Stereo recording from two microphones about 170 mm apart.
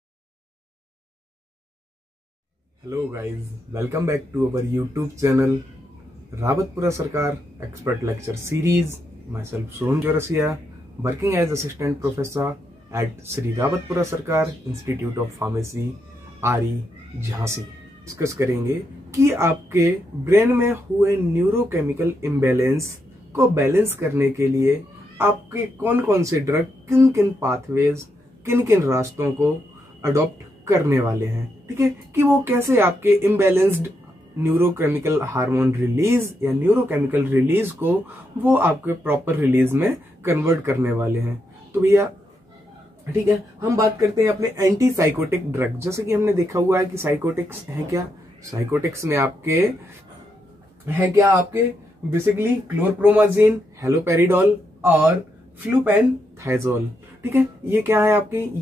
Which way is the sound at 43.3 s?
15° right (ahead or behind).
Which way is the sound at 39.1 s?
10° right (ahead or behind).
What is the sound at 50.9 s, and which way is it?
Speech, 15° right (ahead or behind).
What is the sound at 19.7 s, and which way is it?
Speech, 15° right (ahead or behind).